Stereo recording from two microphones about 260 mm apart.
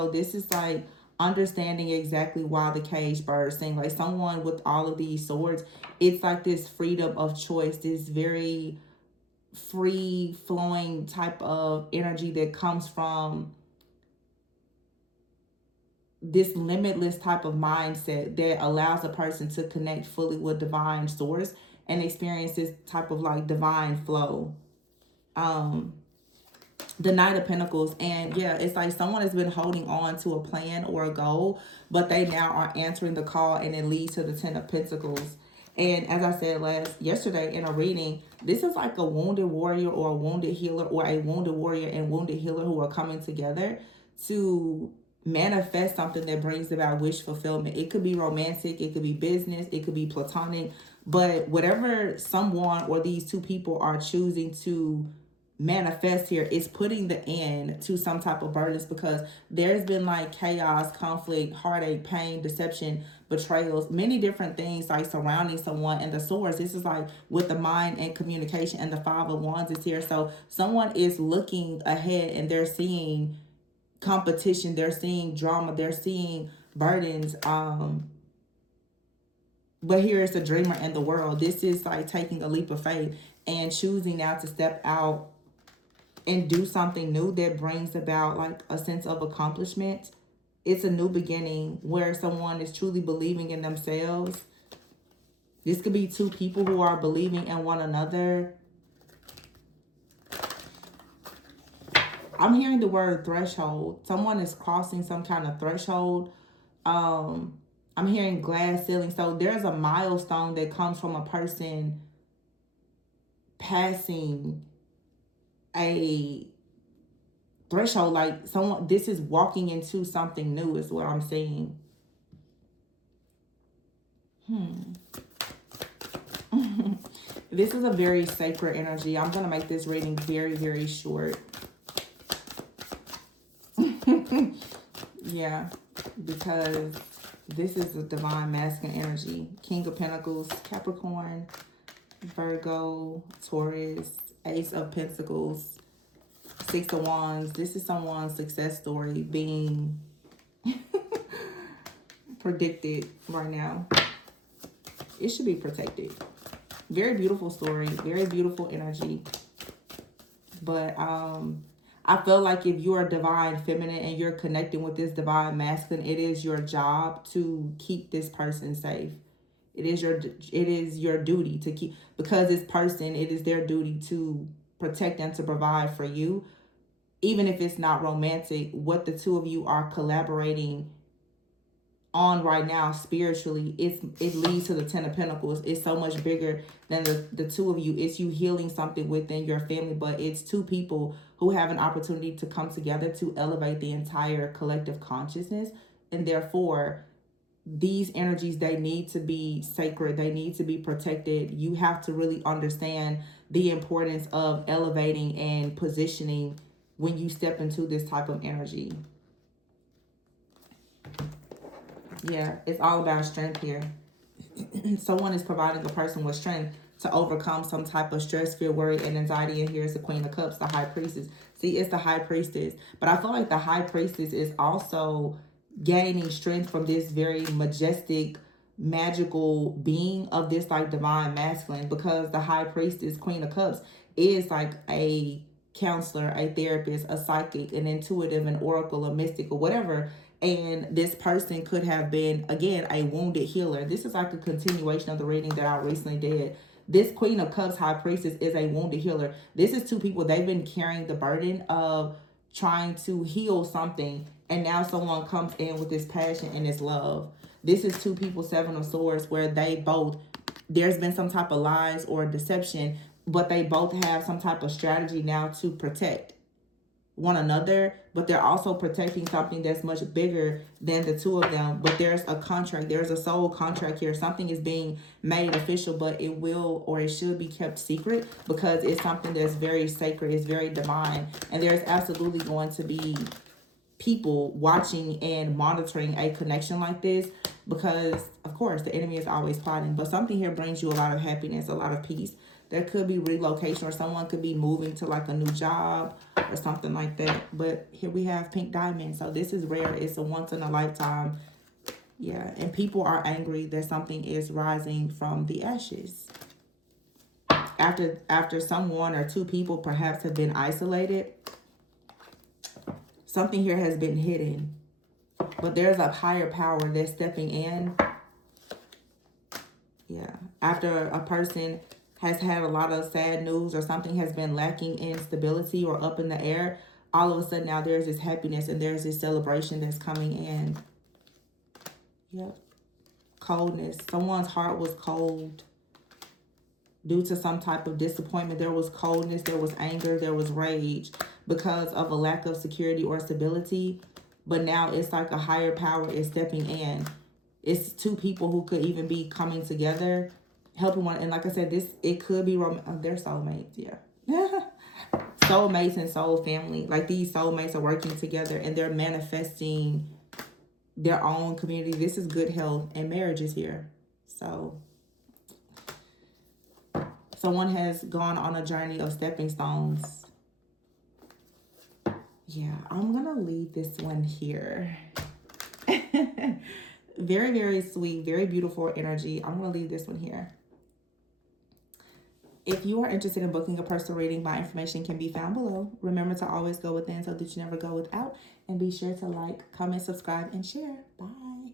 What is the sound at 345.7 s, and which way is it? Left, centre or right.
A woman's voice, right.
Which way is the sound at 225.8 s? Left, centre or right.
Right.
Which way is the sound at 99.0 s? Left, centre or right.
Centre.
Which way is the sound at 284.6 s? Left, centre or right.
Right.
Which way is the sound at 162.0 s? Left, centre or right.
Right.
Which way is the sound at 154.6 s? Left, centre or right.
Centre.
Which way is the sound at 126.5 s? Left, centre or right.
Right.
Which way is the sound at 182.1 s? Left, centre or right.
Centre.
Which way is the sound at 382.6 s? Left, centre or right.
Right.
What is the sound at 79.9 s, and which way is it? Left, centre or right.
Speech, right.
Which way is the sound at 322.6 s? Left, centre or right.
Right.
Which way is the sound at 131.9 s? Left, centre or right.
Centre.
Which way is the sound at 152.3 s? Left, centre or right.
Centre.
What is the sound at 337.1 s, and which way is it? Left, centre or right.
Speech, right.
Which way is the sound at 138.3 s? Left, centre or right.
Right.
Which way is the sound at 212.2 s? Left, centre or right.
Centre.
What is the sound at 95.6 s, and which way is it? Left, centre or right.
Speech, right.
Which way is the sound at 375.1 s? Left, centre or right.
Centre.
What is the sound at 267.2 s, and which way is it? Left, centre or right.
Speech, right.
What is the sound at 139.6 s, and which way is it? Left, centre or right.
Speech, centre.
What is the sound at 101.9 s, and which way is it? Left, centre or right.
Speech, right.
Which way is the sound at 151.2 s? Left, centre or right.
Centre.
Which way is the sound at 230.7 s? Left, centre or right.
Centre.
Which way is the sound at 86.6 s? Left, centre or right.
Right.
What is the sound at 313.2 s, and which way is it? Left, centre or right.
Speech, right.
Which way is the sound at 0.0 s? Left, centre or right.
Centre.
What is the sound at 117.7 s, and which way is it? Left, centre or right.
Speech, right.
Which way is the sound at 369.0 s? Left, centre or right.
Right.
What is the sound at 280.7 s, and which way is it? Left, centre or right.
Speech, centre.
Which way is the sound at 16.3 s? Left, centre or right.
Centre.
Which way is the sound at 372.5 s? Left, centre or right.
Right.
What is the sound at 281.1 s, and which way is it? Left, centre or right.
Speech, right.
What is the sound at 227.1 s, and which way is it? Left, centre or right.
Speech, centre.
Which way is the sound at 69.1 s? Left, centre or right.
Right.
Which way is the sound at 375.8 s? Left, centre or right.
Right.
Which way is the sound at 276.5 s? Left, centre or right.
Centre.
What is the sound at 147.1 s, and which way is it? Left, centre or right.
Speech, right.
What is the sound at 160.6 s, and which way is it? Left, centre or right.
Speech, centre.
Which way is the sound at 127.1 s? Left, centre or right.
Right.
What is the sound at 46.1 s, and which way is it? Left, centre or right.
Speech, right.